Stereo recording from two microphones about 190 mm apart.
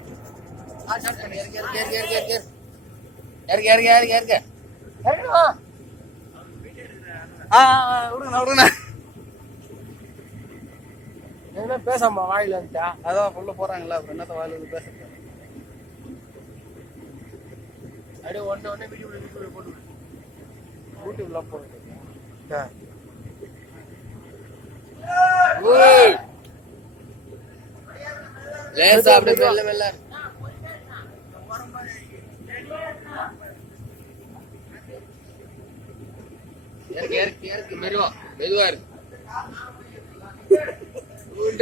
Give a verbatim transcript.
பேசாம வாயில இருந்துச்சா அதான் உள்ள போறாங்களா அப்புறம் என்னத்த வாயில இருந்து பேசுறது அப்படியே ஒன்னு ஒன்னே வீடியோ வீடியோ போட்டு யூடியூப்ல போட்டு ஓய் லேசா அப்படியே மெல்ல மெல்ல ஏறு ஏறு ஏறு மெதுவா மெதுவா இருக்கு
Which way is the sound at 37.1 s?
50° right (ahead or behind).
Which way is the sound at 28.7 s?
45° right (ahead or behind).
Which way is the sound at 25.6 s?
45° right (ahead or behind).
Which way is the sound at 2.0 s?
60° right (ahead or behind).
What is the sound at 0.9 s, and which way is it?
Speech, 25° right (ahead or behind).